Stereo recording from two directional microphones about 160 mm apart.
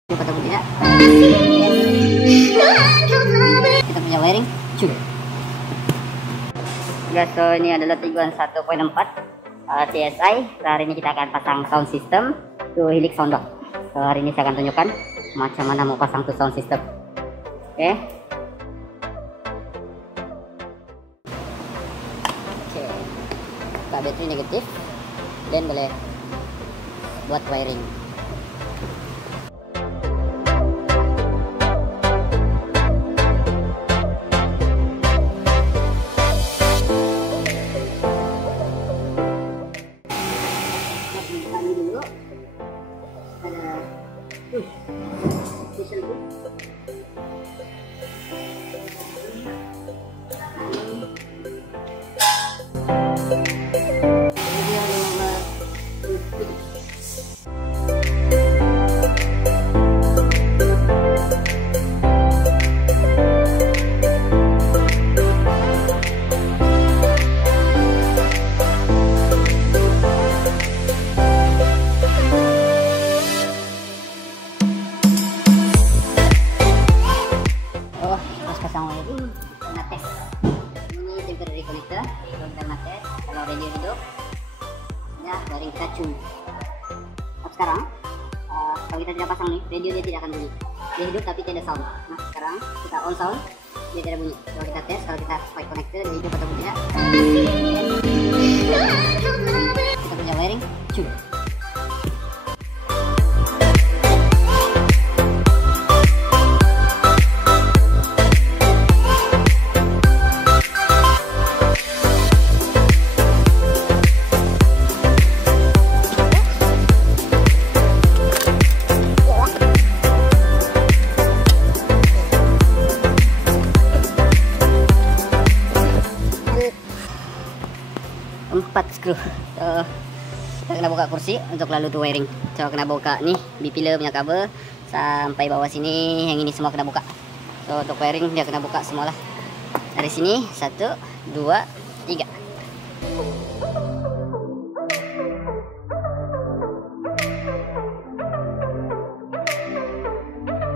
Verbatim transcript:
Ataupun tidak. Kita punya wiring cuk. Guys, so ini adalah Tiguan satu koma empat uh, T S I. So, hari ini kita akan pasang sound system to Helix Soundbox. So hari ini saya akan tunjukkan macam mana mau pasang to sound system. Oke. Okay. Oke. Okay. Kita baterai negatif dan boleh buat wiring. Kalau radio hidup, ya wiring kita cun. Sekarang, uh, kalau kita tidak pasang nih, radio dia tidak akan bunyi. Dia hidup tapi tidak sound. Nah sekarang kita on sound, dia tidak bunyi. Kalau kita tes, kalau kita pakai connector, dia hidup ataupun tidak. Kita punya wiring cun. Empat skru. So, kita kena buka kursi untuk lalu tuh wiring. So kena buka nih B-pillar punya kabel sampai bawah sini, yang ini semua kena buka. So untuk wiring dia kena buka semualah. Dari sini satu, dua, tiga.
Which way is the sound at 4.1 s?
35° left (ahead or behind).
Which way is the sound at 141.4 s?
Centre (ahead or behind).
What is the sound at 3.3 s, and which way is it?
Child singing, 5° left (ahead or behind).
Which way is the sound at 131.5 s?
5° left (ahead or behind).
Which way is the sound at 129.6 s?
5° right (ahead or behind).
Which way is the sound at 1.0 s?
5° left (ahead or behind).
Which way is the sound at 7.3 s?
10° left (ahead or behind).